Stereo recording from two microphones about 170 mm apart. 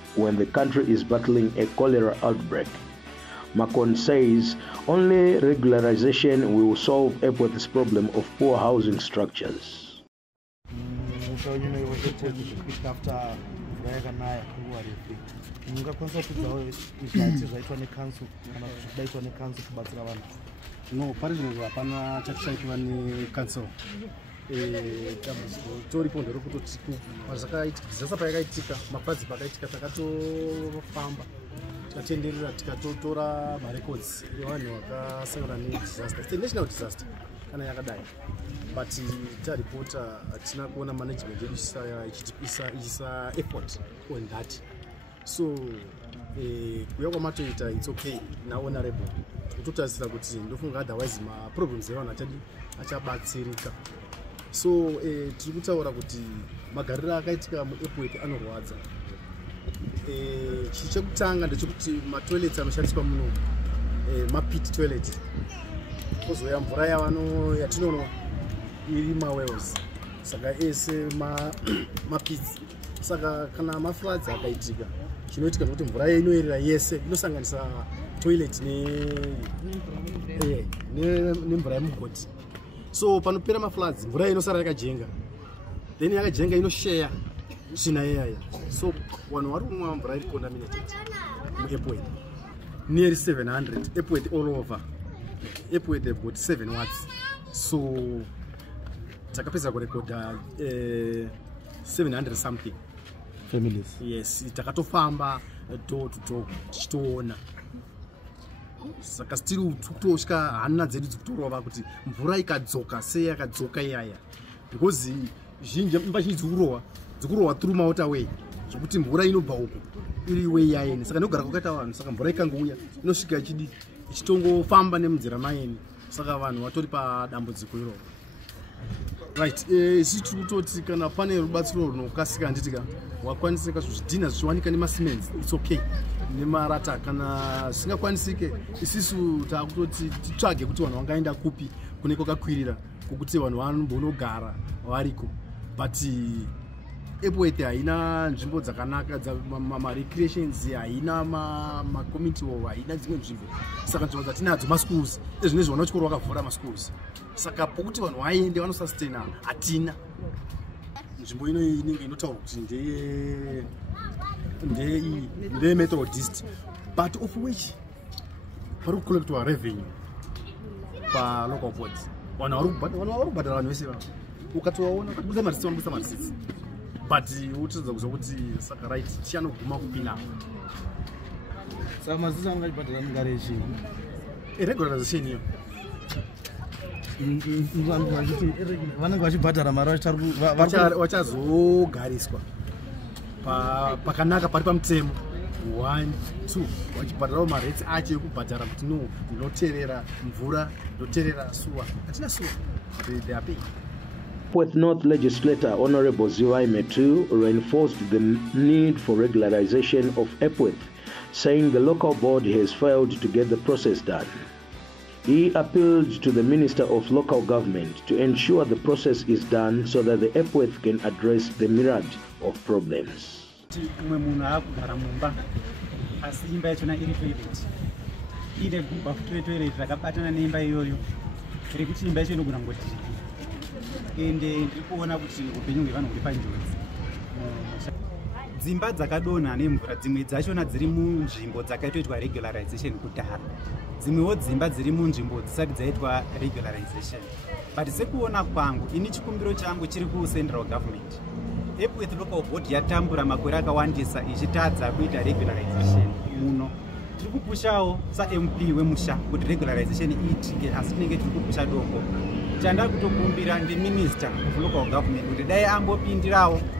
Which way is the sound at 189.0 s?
65° left (ahead or behind).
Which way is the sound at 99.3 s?
Centre (ahead or behind).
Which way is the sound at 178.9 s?
5° right (ahead or behind).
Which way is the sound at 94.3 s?
30° right (ahead or behind).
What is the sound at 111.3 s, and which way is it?
Speech, centre (ahead or behind).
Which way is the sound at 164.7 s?
Centre (ahead or behind).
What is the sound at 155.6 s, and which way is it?
Speech, centre (ahead or behind).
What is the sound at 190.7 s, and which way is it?
Speech, 5° right (ahead or behind).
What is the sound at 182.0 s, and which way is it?
Speech, 70° left (ahead or behind).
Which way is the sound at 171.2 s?
10° right (ahead or behind).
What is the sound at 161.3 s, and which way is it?
Speech, centre (ahead or behind).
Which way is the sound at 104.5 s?
5° right (ahead or behind).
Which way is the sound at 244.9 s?
5° left (ahead or behind).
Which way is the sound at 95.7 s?
5° right (ahead or behind).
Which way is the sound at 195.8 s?
5° right (ahead or behind).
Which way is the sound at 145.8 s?
5° right (ahead or behind).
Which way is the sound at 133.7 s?
5° right (ahead or behind).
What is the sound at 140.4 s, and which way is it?
Speech, centre (ahead or behind).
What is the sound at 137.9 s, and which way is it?
Speech, 5° right (ahead or behind).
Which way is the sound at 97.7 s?
5° left (ahead or behind).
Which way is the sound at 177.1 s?
5° right (ahead or behind).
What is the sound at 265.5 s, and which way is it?
Speech, 5° left (ahead or behind).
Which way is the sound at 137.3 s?
20° right (ahead or behind).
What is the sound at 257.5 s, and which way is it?
Speech, 5° left (ahead or behind).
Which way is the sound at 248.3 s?
Centre (ahead or behind).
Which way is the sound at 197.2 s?
10° right (ahead or behind).